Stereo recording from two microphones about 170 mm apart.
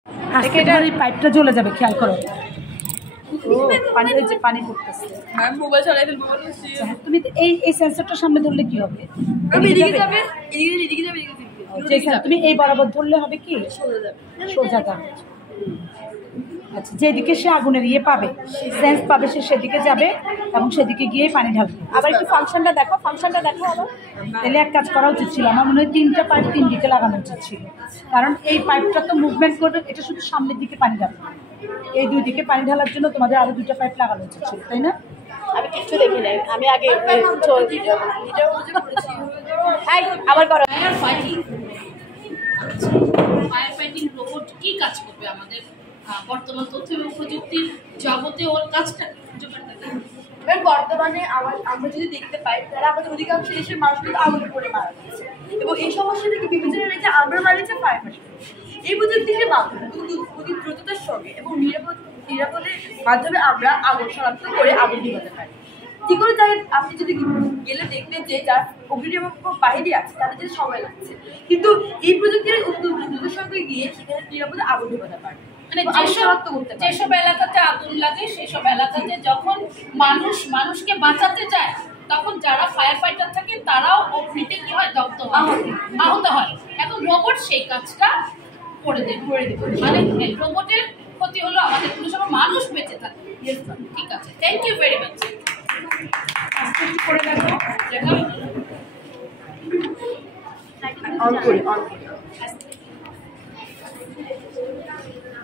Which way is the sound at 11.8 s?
35° left (ahead or behind).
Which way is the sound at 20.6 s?
30° left (ahead or behind).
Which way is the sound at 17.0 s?
30° left (ahead or behind).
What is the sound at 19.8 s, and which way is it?
A woman's voice, 45° left (ahead or behind).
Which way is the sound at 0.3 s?
10° left (ahead or behind).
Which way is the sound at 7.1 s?
25° left (ahead or behind).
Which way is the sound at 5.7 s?
55° left (ahead or behind).